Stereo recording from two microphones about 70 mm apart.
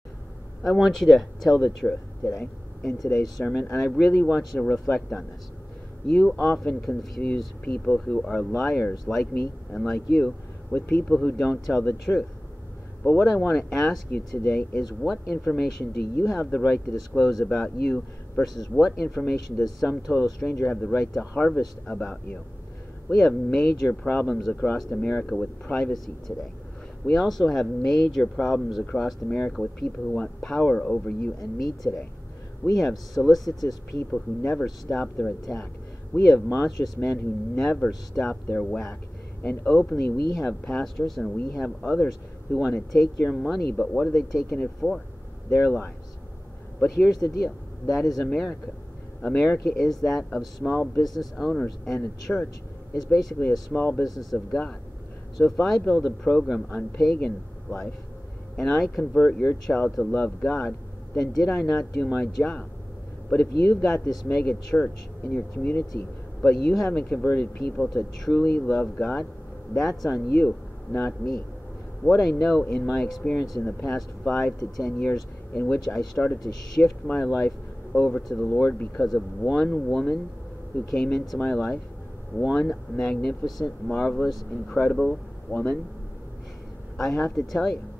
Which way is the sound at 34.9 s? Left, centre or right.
Left.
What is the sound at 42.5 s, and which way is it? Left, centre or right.
Speech, left.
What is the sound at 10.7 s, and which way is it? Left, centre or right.
Speech, left.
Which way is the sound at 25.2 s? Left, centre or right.
Centre.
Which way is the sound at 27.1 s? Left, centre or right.
Centre.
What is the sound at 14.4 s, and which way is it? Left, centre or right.
Speech, left.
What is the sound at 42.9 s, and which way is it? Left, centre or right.
Speech, centre.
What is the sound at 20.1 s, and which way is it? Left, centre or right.
Speech, left.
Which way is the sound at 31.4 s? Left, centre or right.
Left.